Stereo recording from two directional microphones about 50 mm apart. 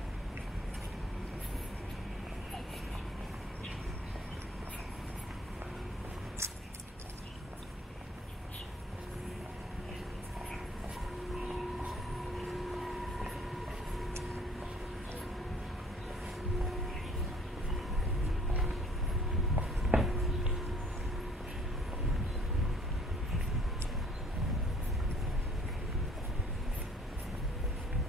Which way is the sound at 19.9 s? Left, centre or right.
Centre.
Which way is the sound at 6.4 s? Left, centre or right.
Right.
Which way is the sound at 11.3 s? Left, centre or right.
Centre.